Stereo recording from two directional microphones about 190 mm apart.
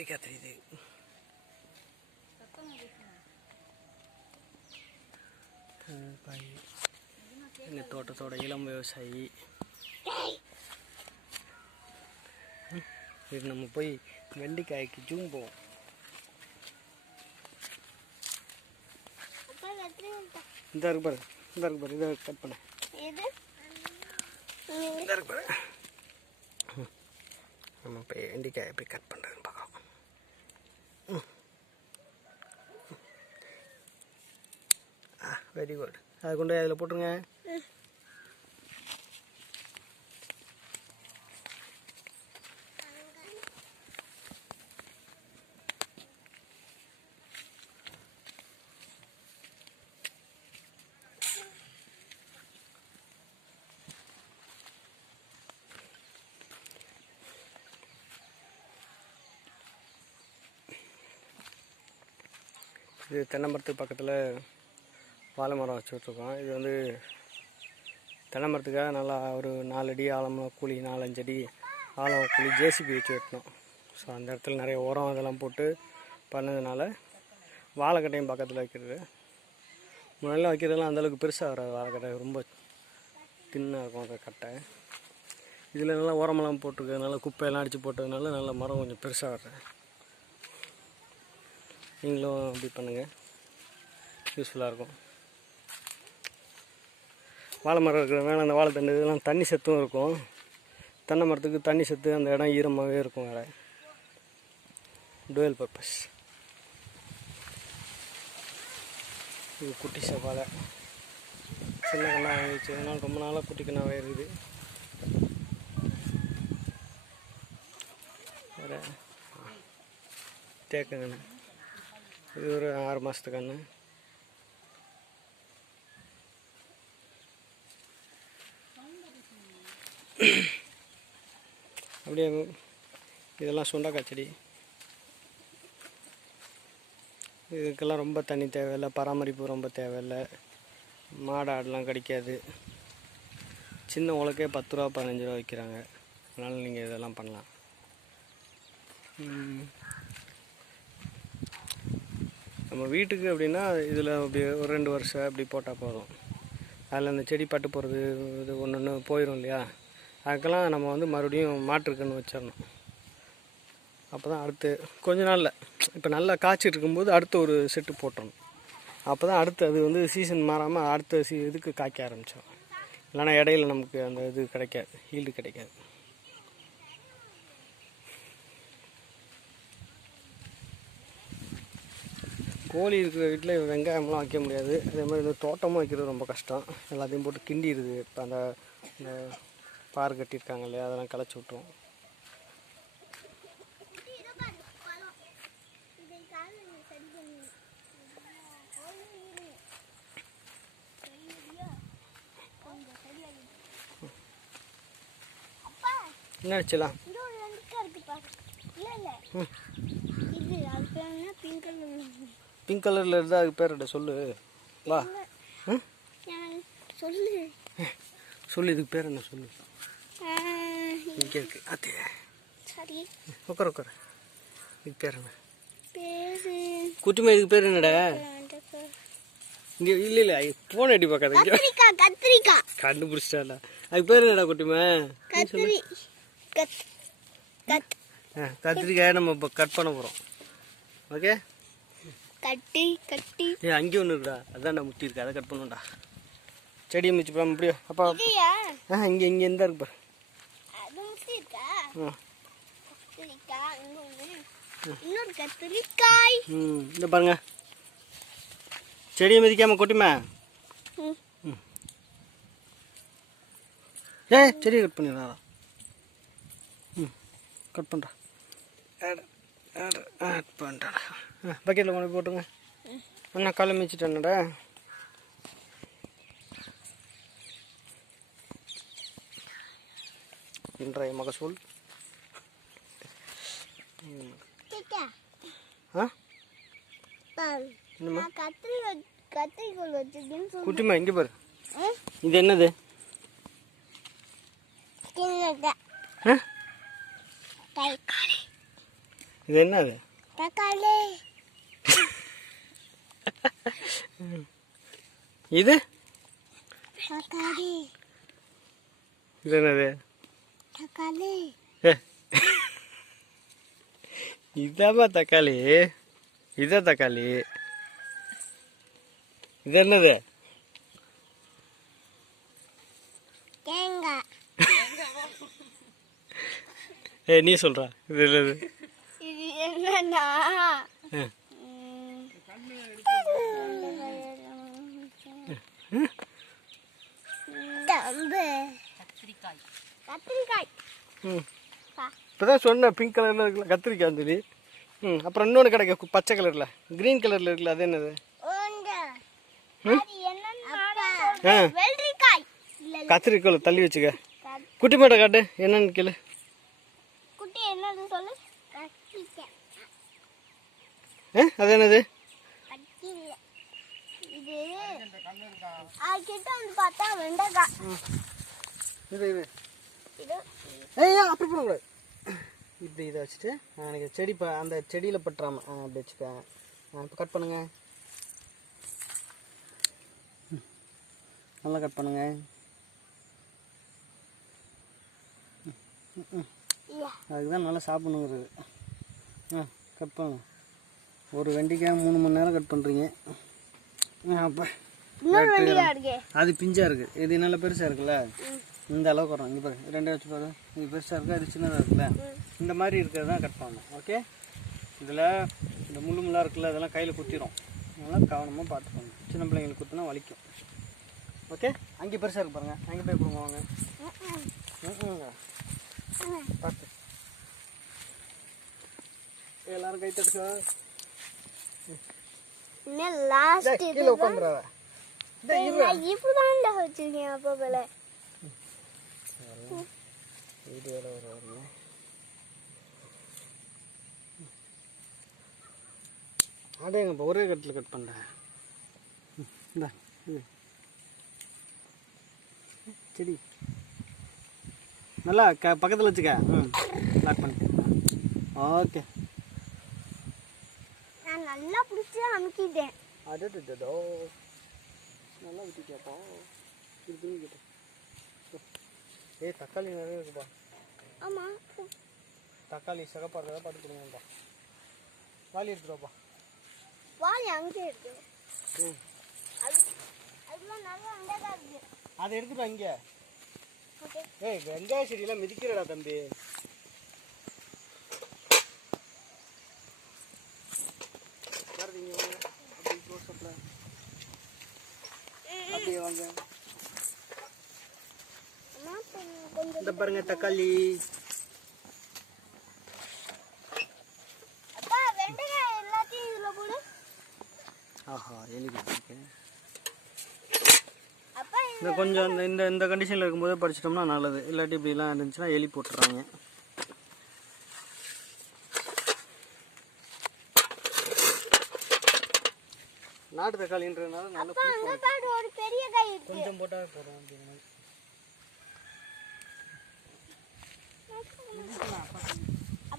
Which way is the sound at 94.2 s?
5° left (ahead or behind).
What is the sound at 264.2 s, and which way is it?
Speech, 5° right (ahead or behind).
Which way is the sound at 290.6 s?
5° left (ahead or behind).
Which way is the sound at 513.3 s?
15° left (ahead or behind).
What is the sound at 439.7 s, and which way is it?
Speech, 40° right (ahead or behind).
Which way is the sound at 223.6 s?
10° left (ahead or behind).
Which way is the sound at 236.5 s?
30° left (ahead or behind).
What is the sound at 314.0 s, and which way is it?
Speech, 45° left (ahead or behind).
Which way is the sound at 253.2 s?
45° left (ahead or behind).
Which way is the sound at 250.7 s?
40° left (ahead or behind).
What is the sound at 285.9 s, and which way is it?
Speech, 5° left (ahead or behind).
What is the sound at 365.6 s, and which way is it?
Speech, 15° right (ahead or behind).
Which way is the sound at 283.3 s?
Centre (ahead or behind).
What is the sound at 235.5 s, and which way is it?
Speech, 55° left (ahead or behind).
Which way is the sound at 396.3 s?
55° right (ahead or behind).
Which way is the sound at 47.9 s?
60° left (ahead or behind).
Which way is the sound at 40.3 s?
40° left (ahead or behind).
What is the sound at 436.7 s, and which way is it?
Speech, 40° right (ahead or behind).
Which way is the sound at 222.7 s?
50° left (ahead or behind).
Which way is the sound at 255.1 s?
55° left (ahead or behind).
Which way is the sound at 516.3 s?
45° right (ahead or behind).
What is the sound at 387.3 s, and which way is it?
Speech, 40° right (ahead or behind).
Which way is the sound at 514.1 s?
25° right (ahead or behind).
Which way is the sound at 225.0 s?
15° left (ahead or behind).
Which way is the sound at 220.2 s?
25° left (ahead or behind).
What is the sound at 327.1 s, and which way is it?
Speech, 30° left (ahead or behind).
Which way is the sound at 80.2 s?
Centre (ahead or behind).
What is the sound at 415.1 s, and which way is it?
Speech, 25° right (ahead or behind).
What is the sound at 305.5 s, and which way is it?
Speech, 30° left (ahead or behind).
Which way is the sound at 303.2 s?
30° left (ahead or behind).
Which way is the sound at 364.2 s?
Centre (ahead or behind).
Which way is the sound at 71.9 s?
10° left (ahead or behind).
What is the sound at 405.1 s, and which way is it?
Speech, 10° right (ahead or behind).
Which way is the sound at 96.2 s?
Centre (ahead or behind).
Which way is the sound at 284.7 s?
20° right (ahead or behind).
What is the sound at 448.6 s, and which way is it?
Speech, 40° right (ahead or behind).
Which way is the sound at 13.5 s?
Centre (ahead or behind).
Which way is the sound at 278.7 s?
55° left (ahead or behind).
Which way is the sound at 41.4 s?
55° left (ahead or behind).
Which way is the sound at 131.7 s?
Centre (ahead or behind).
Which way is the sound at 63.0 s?
10° left (ahead or behind).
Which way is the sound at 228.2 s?
50° left (ahead or behind).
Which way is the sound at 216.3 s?
60° left (ahead or behind).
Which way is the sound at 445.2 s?
35° right (ahead or behind).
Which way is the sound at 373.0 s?
20° right (ahead or behind).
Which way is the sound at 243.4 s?
5° left (ahead or behind).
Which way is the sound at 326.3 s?
20° left (ahead or behind).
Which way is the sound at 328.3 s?
10° left (ahead or behind).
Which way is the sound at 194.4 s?
65° left (ahead or behind).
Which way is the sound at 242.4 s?
35° left (ahead or behind).